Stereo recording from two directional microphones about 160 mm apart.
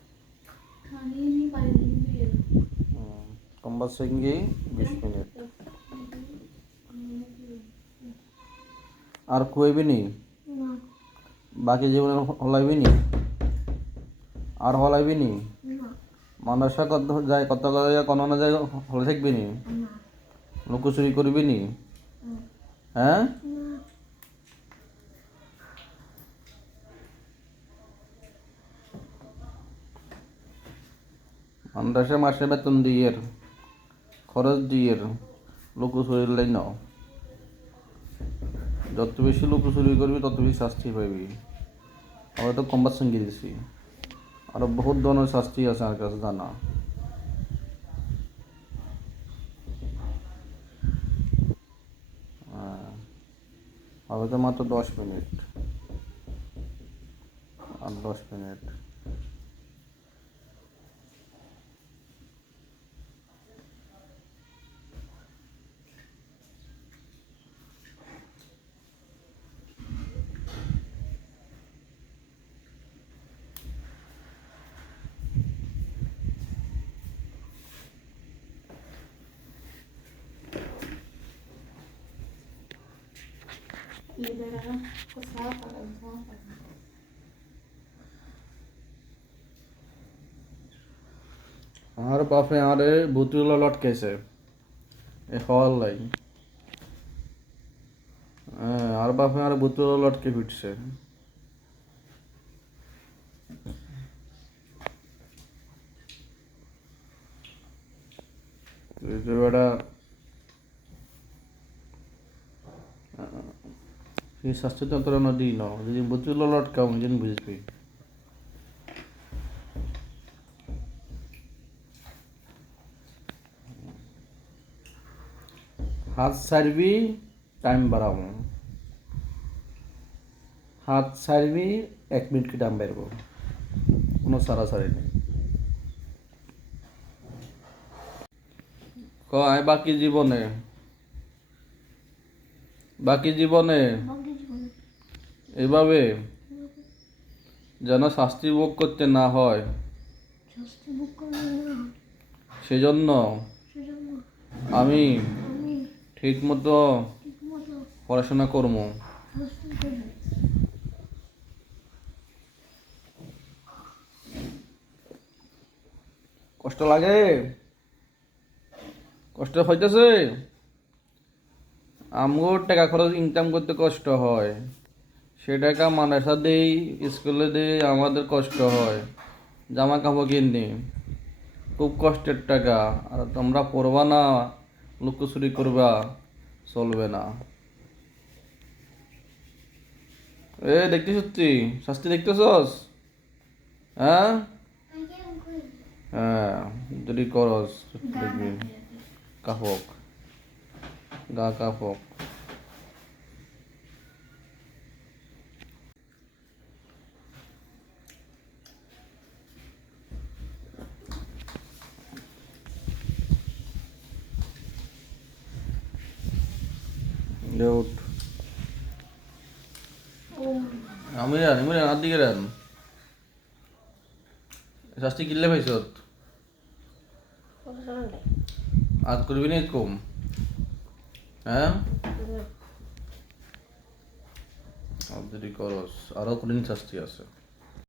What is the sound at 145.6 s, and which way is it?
Speech, 10° right (ahead or behind).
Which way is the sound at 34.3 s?
20° right (ahead or behind).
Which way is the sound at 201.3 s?
10° right (ahead or behind).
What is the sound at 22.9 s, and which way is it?
Speech, 20° right (ahead or behind).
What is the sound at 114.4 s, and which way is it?
Speech, 15° right (ahead or behind).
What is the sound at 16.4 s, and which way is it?
A man's voice, 20° right (ahead or behind).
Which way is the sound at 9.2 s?
15° right (ahead or behind).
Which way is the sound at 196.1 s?
10° right (ahead or behind).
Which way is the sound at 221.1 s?
Centre (ahead or behind).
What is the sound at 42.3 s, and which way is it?
A man's voice, 15° right (ahead or behind).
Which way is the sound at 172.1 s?
10° right (ahead or behind).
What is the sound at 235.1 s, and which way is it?
Speech, 15° left (ahead or behind).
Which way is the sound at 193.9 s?
10° right (ahead or behind).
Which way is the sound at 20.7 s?
20° right (ahead or behind).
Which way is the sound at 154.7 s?
10° right (ahead or behind).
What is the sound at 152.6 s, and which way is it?
Speech, 10° right (ahead or behind).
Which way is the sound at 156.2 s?
10° right (ahead or behind).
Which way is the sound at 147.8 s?
5° right (ahead or behind).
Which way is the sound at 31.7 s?
20° right (ahead or behind).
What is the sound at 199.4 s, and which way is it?
Speech, 10° right (ahead or behind).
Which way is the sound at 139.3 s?
10° right (ahead or behind).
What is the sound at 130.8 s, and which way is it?
Speech, 10° right (ahead or behind).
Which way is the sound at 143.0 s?
10° right (ahead or behind).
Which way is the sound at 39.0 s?
20° right (ahead or behind).